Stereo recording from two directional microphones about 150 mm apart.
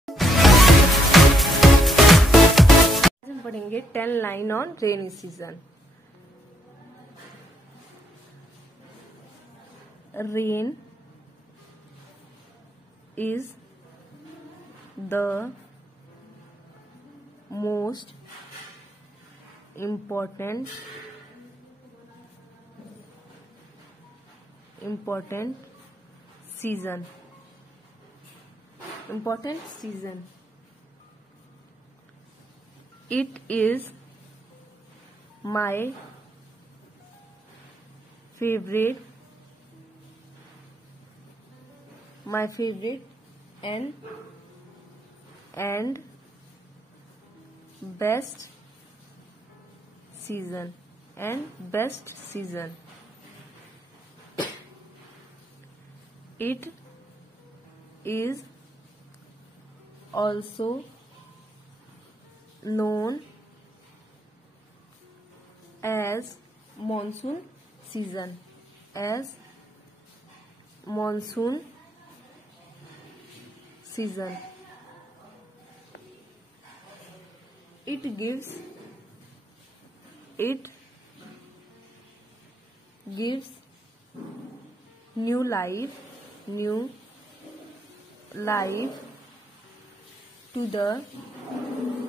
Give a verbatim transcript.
हम पढ़ेंगे ten line on rainy season. Rain is the most important important season important season it is my favorite my favorite and and best season and best season it is also known as monsoon season as monsoon season it gives it gives new life new life to the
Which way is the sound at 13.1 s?
15° left (ahead or behind).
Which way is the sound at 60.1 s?
30° left (ahead or behind).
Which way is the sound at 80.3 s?
15° left (ahead or behind).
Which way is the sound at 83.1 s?
25° left (ahead or behind).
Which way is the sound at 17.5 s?
20° left (ahead or behind).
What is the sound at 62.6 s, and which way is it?
Speech, 25° left (ahead or behind).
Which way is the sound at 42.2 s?
20° left (ahead or behind).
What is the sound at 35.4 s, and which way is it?
A woman's voice, 20° left (ahead or behind).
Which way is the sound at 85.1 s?
25° left (ahead or behind).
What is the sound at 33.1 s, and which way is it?
A woman's voice, 10° left (ahead or behind).